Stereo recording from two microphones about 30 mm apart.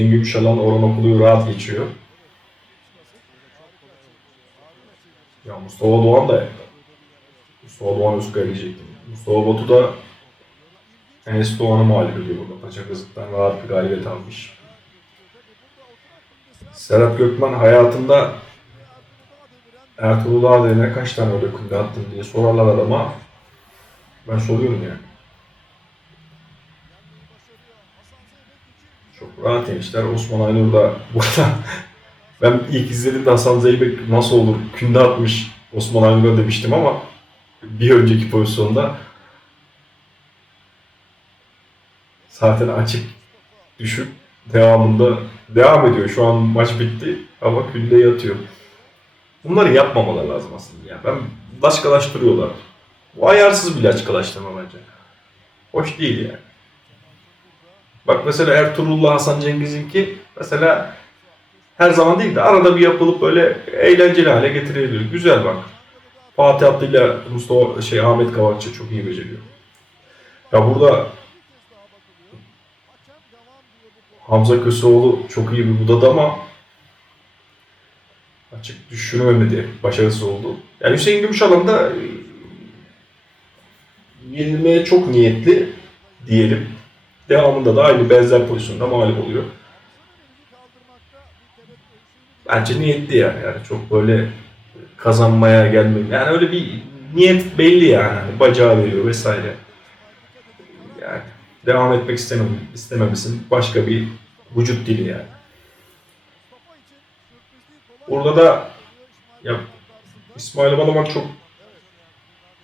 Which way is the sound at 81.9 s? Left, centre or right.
Centre.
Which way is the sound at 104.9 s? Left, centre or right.
Centre.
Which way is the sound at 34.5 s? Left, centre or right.
Centre.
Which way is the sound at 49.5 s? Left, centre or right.
Centre.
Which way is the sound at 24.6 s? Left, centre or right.
Centre.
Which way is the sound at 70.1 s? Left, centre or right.
Centre.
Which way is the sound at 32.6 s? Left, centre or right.
Centre.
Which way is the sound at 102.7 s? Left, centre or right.
Centre.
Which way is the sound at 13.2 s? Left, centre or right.
Centre.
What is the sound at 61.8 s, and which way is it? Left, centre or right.
A man's voice, centre.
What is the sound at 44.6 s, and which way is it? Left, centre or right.
A man's voice, left.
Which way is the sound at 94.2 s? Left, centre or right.
Left.